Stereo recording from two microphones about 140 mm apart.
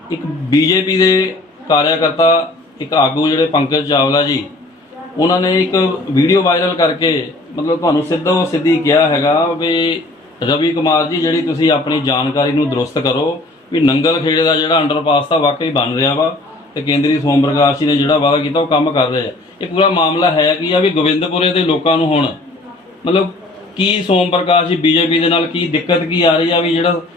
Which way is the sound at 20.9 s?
45° left (ahead or behind).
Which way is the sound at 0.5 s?
25° left (ahead or behind).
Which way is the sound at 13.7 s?
30° left (ahead or behind).